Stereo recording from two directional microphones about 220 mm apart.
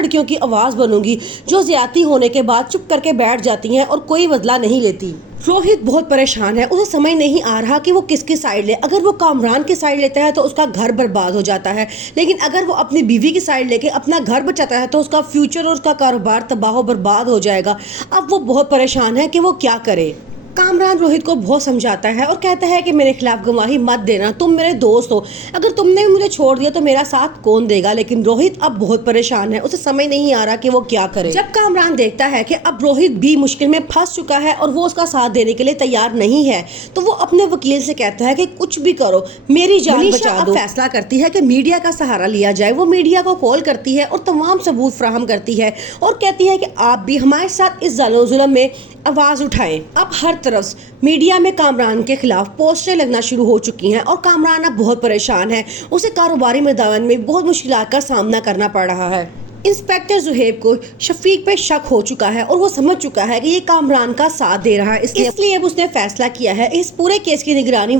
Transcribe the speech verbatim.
लड़कियों की आवाज बनूंगी जो ज्यादती होने के बाद चुप करके बैठ जाती हैं और कोई बदला नहीं लेती। रोहित बहुत परेशान है, उसे समझ नहीं आ रहा कि वो किसकी साइड ले। अगर वो कामरान की साइड लेता है तो उसका घर बर्बाद हो जाता है, लेकिन अगर वो अपनी बीवी की साइड लेके अपना घर बचाता है तो उसका फ्यूचर और उसका कारोबार तबाह बर्बाद हो जाएगा। अब वो बहुत परेशान है कि वो क्या करे। कामरान रोहित को बहुत समझाता है और कहता है कि मेरे खिलाफ गवाही मत देना, तुम मेरे दोस्त हो, अगर तुमने मुझे छोड़ दिया तो मेरा साथ कौन देगा। लेकिन रोहित अब बहुत परेशान है, उसे समझ नहीं आ रहा कि वो क्या करे। जब कामरान देखता है कि अब रोहित भी मुश्किल में फंस चुका है और वो उसका साथ देने के लिए तैयार नहीं है, तो वो अपने वकील से कहता है कि कुछ भी करो, मेरी जान बचा दो। फैसला करती है कि मीडिया का सहारा लिया जाए। वो मीडिया को कॉल करती है और तमाम सबूत फराहम करती है और कहती है कि आप भी हमारे साथ इस जुल्म में आवाज उठाएं। अब हर तरफ मीडिया में कामरान के खिलाफ पोस्टें लगना शुरू हो चुकी हैं और कामरान अब बहुत परेशान है। उसे कारोबारी मैदान में बहुत मुश्किलात का सामना करना पड़ रहा है। इंस्पेक्टर जुहेब को शफीक पे शक हो चुका है और वो समझ चुका है कि ये कामरान का साथ दे रहा है, इसलिए इसलिए अब उसने फैसला किया है इस पूरे केस की निगरानी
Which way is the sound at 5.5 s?
40° right (ahead or behind).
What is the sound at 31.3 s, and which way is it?
A woman's voice, 35° right (ahead or behind).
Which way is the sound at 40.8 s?
40° right (ahead or behind).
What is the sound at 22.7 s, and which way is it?
A woman's voice, 30° right (ahead or behind).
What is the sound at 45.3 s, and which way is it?
Speech, 35° right (ahead or behind).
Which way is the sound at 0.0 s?
25° right (ahead or behind).